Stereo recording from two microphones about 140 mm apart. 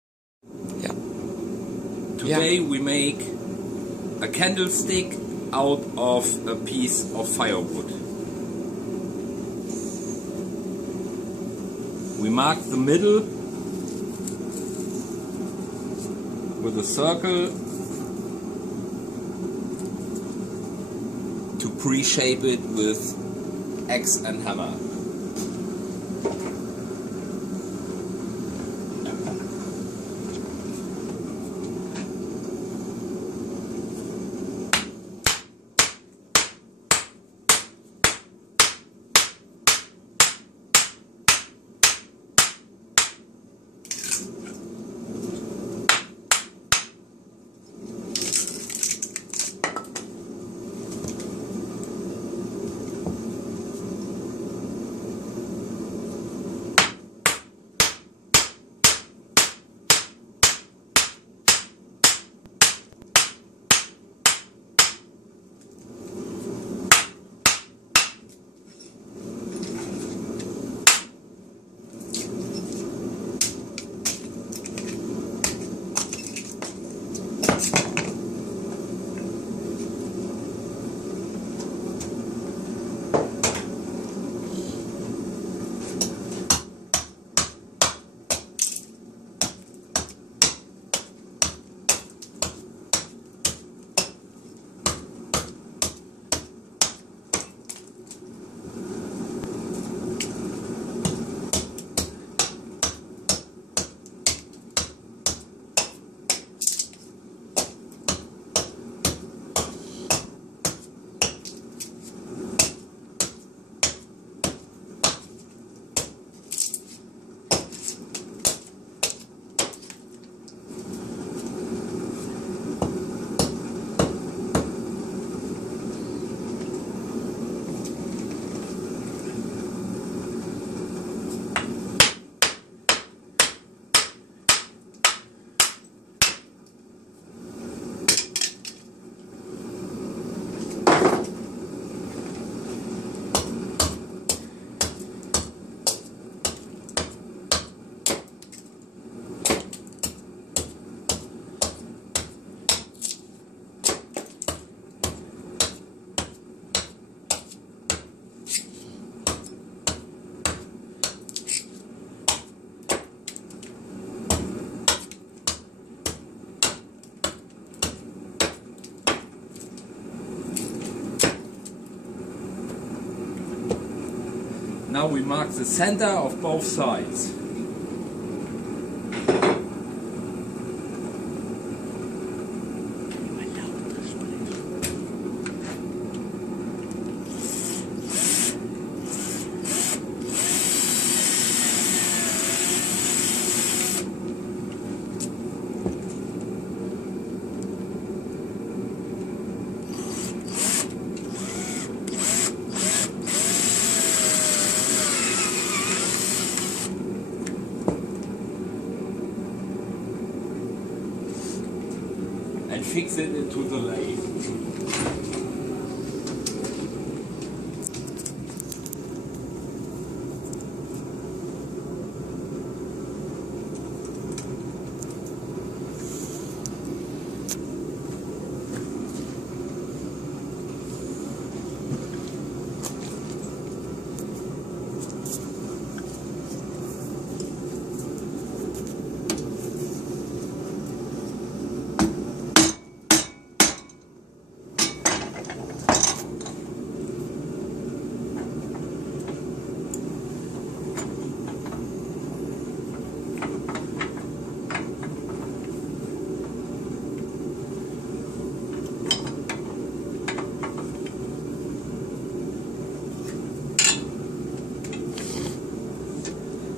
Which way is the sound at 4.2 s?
10° right (ahead or behind).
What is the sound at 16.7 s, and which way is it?
A man's voice, 15° right (ahead or behind).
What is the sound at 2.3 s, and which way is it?
A man's voice, 15° right (ahead or behind).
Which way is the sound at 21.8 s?
30° right (ahead or behind).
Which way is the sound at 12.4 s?
20° right (ahead or behind).